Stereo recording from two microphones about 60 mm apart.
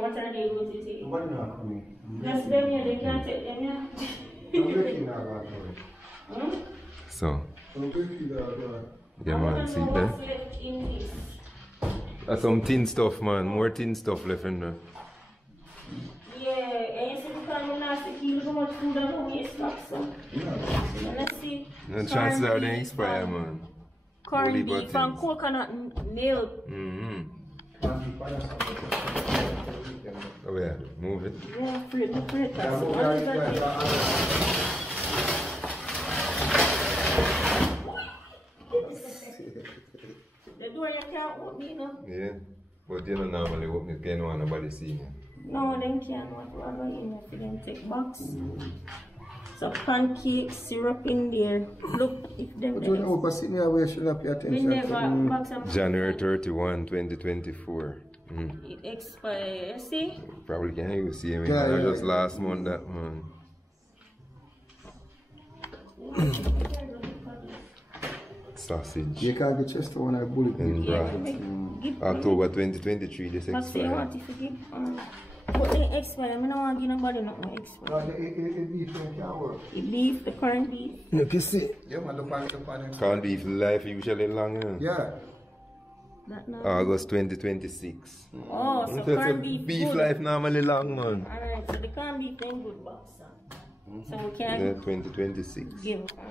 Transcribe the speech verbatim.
Macam ada ibu cici. Banyak ni. Nasdemnya dia kira ceknya. So. Yeah man, see there? That's some thin stuff man, more thin stuff left in there. Yeah, and you see the time when I keep so much food at home, it's not so. Let's see. The chances are they expire man. Corned beef and coconut milk. Mm-hmm. Oh yeah, move it. Yeah, free it, free it. The door you can't open, you know? Yeah, but you don't normally open it, because you don't want nobody seeing you. No, they can't open it, you know, for them take box. So pancake syrup in there. Look, if them we never January thirty-first, twenty twenty-four. Mm. It expires, see? Probably can't even see me. Yeah, yeah, just yeah. Last month that man. Sausage. You can't get just one I bullet in yeah, October twenty twenty-three, this expires. But they expire, I don't want to give nobody nothing expire. No, the beef can't work. The beef, the corned beef. You can see. Yeah, man, the pan, the pan. Corned beef life usually long, yeah. Yeah. That August twenty twenty-six. Oh, so corned beef beef good. Life normally long, man. Alright, so the corned beef ain't good box, son. Mm-hmm. So we can. Yeah, twenty twenty-six. Give.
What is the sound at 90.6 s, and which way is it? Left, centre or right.
A woman's voice, left.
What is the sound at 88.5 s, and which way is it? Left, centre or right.
A woman's voice, left.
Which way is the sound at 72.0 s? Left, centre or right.
Centre.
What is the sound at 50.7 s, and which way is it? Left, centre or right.
A woman's voice, left.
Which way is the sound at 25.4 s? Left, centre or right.
Left.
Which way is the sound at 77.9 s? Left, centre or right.
Right.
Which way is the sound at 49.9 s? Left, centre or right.
Left.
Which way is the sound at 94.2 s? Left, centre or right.
Left.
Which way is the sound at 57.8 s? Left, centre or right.
Centre.